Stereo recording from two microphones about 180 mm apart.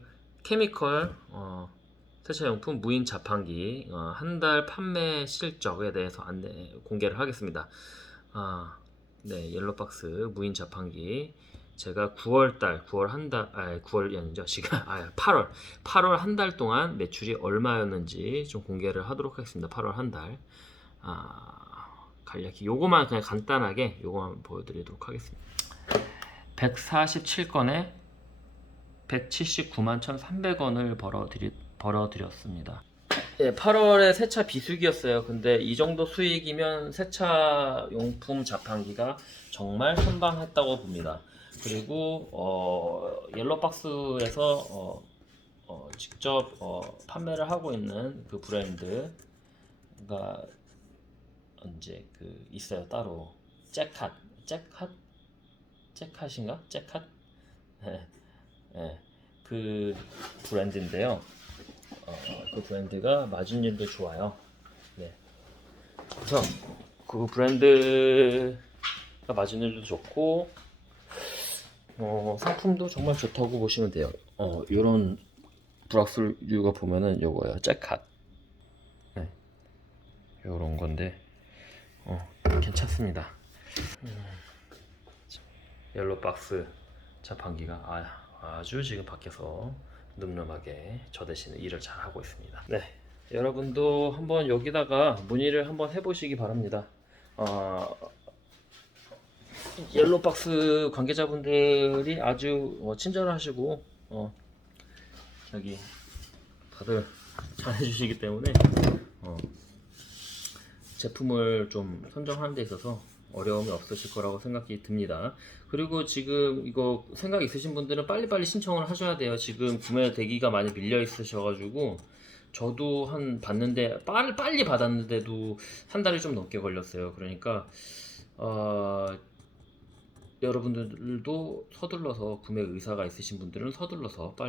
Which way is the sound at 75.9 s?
25° right (ahead or behind).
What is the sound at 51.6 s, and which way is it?
Speech, centre (ahead or behind).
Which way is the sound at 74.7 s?
45° right (ahead or behind).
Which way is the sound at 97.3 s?
5° right (ahead or behind).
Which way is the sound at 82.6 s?
20° right (ahead or behind).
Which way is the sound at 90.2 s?
Centre (ahead or behind).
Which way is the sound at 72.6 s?
25° right (ahead or behind).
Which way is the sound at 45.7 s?
Centre (ahead or behind).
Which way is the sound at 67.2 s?
Centre (ahead or behind).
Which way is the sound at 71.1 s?
10° right (ahead or behind).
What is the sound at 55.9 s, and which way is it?
Speech, centre (ahead or behind).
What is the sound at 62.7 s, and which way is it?
Speech, 40° right (ahead or behind).